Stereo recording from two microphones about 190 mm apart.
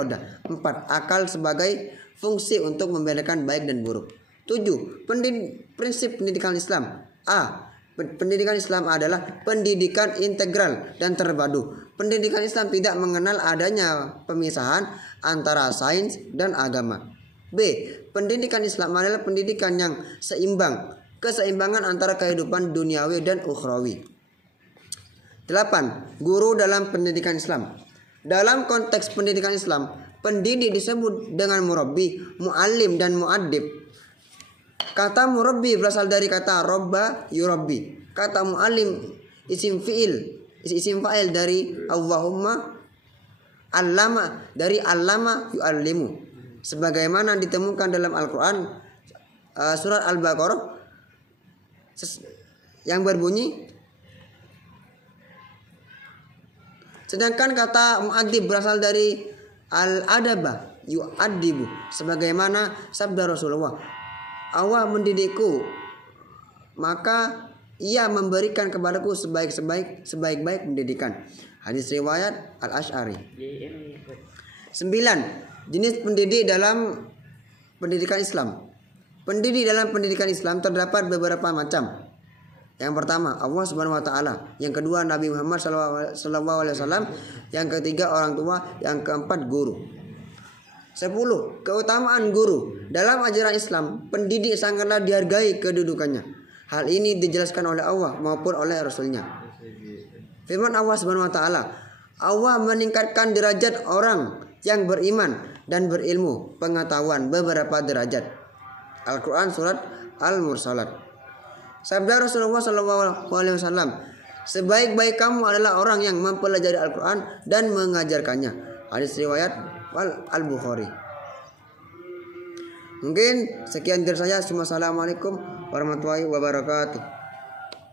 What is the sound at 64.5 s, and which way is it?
Speech, 20° left (ahead or behind).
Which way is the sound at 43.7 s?
20° left (ahead or behind).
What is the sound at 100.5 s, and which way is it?
A man's voice, 20° left (ahead or behind).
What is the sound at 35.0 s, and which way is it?
Speech, 20° left (ahead or behind).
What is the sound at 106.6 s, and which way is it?
A man's voice, 20° left (ahead or behind).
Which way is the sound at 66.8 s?
20° left (ahead or behind).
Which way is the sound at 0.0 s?
20° left (ahead or behind).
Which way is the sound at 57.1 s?
20° left (ahead or behind).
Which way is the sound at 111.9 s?
20° left (ahead or behind).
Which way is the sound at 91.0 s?
20° left (ahead or behind).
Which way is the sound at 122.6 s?
15° left (ahead or behind).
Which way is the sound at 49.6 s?
20° left (ahead or behind).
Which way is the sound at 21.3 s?
20° left (ahead or behind).